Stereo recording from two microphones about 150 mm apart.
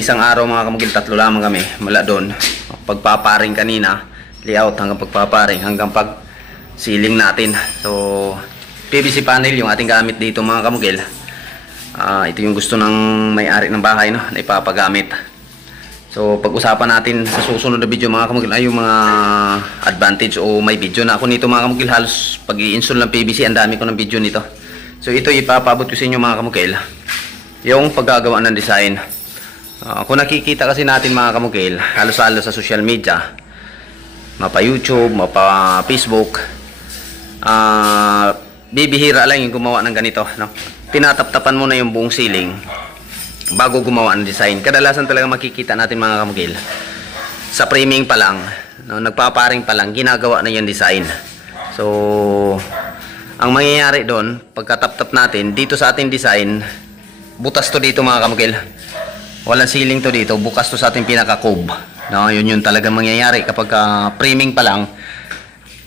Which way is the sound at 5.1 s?
15° left (ahead or behind).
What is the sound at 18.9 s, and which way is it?
Speech, 15° left (ahead or behind).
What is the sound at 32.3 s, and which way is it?
A man's voice, 20° right (ahead or behind).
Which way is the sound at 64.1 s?
5° right (ahead or behind).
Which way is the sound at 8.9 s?
5° right (ahead or behind).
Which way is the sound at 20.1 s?
15° right (ahead or behind).